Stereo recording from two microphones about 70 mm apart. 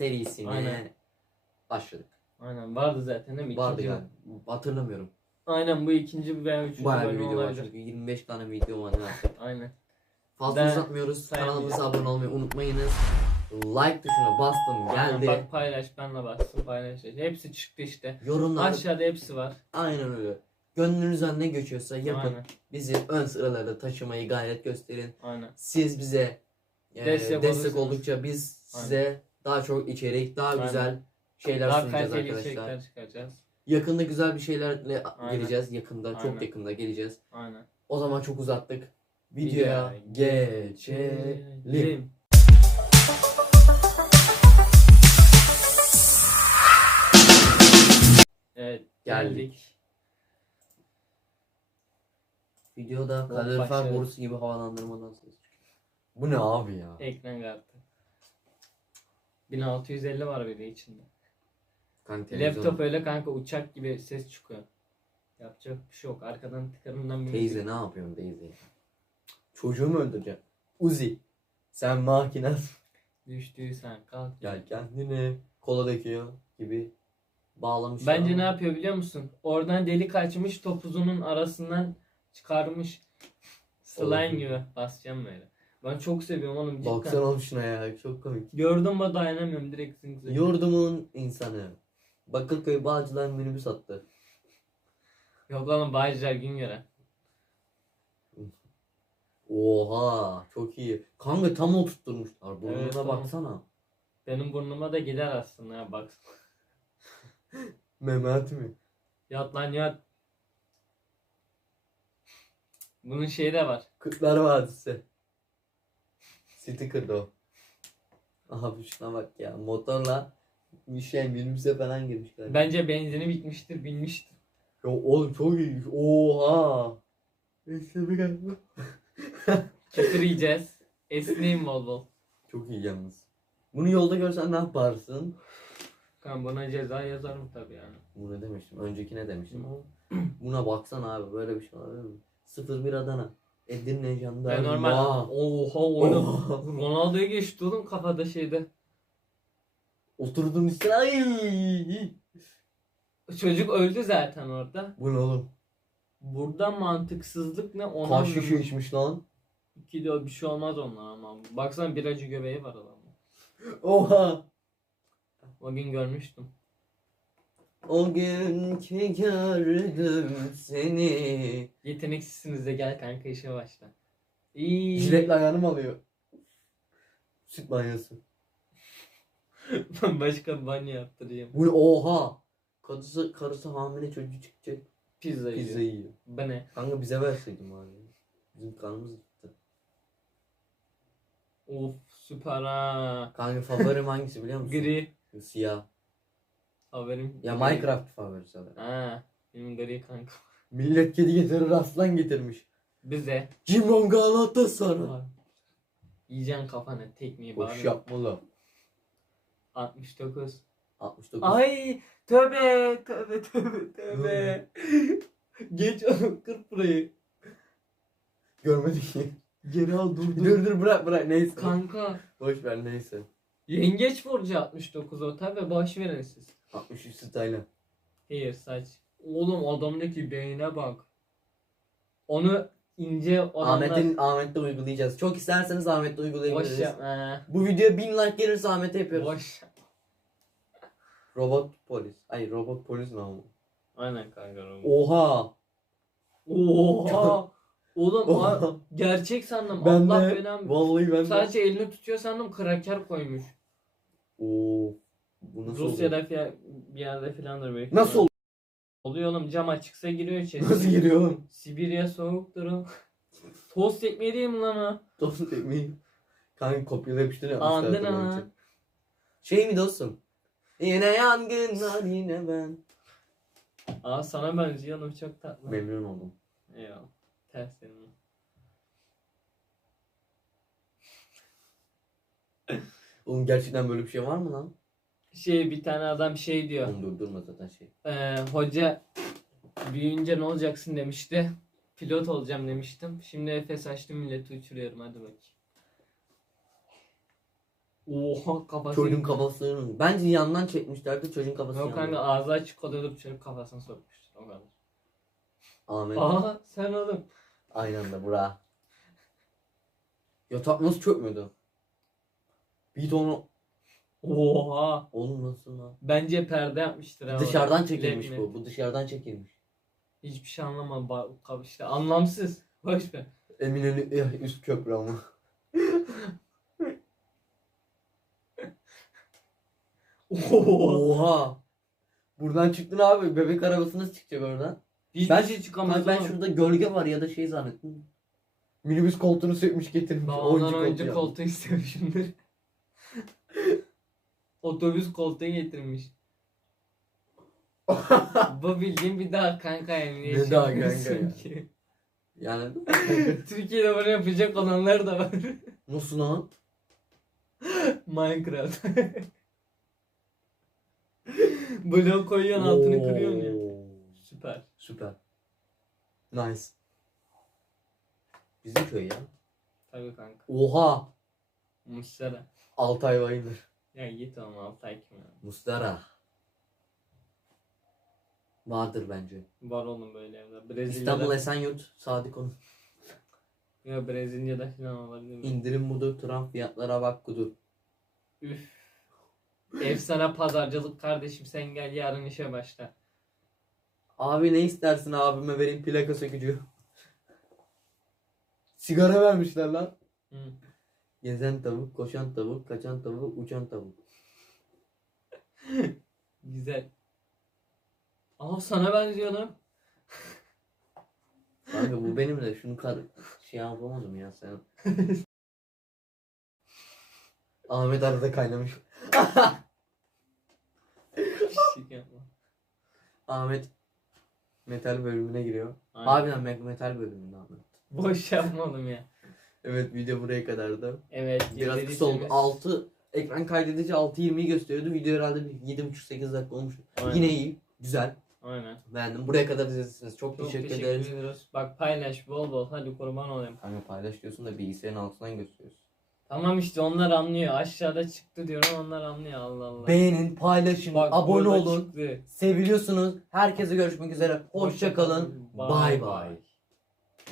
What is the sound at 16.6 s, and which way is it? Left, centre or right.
Speech, centre.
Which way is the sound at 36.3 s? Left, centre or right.
Right.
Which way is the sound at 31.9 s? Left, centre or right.
Centre.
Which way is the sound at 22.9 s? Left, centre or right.
Right.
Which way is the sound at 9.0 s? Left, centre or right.
Centre.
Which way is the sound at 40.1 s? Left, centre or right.
Right.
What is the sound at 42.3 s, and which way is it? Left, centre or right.
Music, centre.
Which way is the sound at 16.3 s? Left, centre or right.
Centre.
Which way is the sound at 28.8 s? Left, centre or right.
Right.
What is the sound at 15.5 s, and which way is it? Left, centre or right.
Speech, left.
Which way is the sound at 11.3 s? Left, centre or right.
Centre.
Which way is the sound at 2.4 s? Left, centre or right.
Centre.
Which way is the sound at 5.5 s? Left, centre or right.
Left.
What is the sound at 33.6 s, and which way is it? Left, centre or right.
Speech, right.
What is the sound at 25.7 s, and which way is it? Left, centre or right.
Speech, right.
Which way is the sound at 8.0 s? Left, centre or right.
Right.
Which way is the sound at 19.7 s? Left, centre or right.
Right.